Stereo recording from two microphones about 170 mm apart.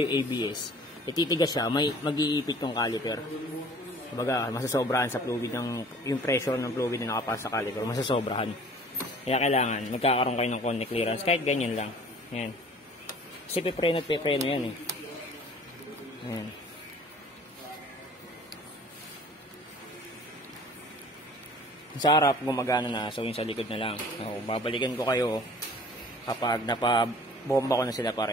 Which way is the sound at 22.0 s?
25° left (ahead or behind).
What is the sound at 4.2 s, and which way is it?
A man's voice, 20° left (ahead or behind).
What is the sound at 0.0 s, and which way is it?
Speech, 25° left (ahead or behind).